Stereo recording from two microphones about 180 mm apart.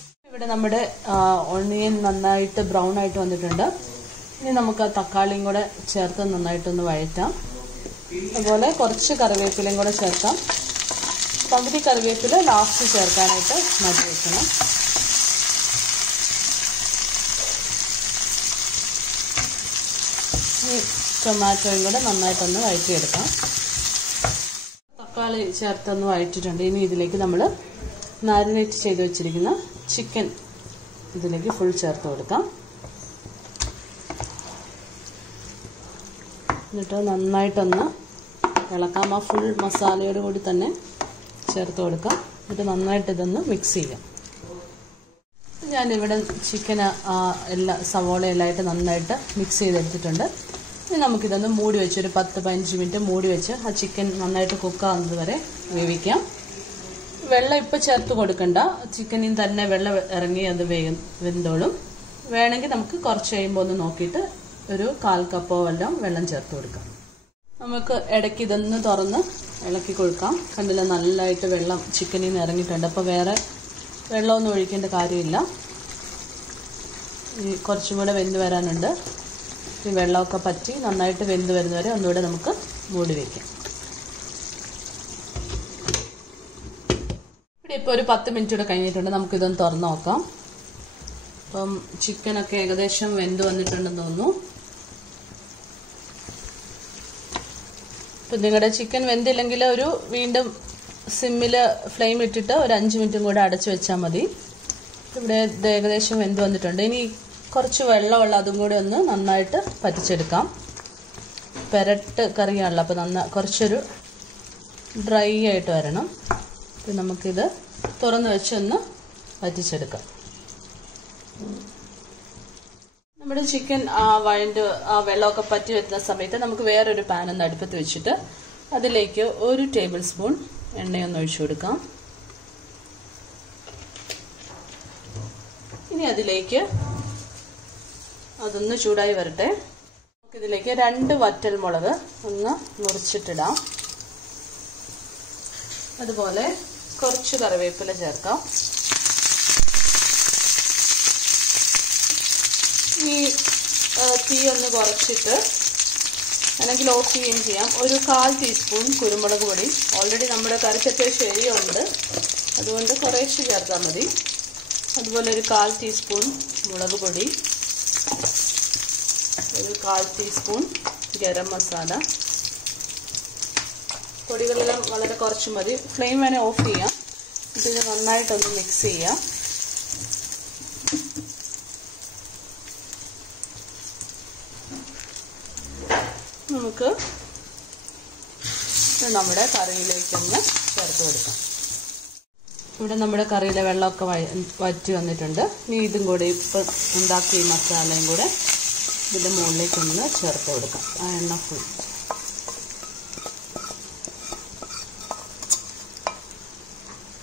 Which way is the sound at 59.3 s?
10° right (ahead or behind).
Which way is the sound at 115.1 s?
Centre (ahead or behind).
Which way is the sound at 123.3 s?
15° right (ahead or behind).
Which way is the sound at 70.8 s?
25° right (ahead or behind).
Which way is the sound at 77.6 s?
5° right (ahead or behind).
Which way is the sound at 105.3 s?
Centre (ahead or behind).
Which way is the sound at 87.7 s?
Centre (ahead or behind).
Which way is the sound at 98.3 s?
Centre (ahead or behind).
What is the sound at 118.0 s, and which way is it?
A woman's voice, 35° right (ahead or behind).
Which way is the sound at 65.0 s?
15° right (ahead or behind).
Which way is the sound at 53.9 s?
5° right (ahead or behind).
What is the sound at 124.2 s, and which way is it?
A man's voice, centre (ahead or behind).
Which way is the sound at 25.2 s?
30° right (ahead or behind).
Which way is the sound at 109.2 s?
20° right (ahead or behind).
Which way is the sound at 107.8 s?
35° right (ahead or behind).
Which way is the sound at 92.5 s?
50° right (ahead or behind).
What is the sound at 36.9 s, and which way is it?
Speech, 5° right (ahead or behind).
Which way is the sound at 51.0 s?
15° right (ahead or behind).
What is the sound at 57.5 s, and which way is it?
A woman's voice, 25° right (ahead or behind).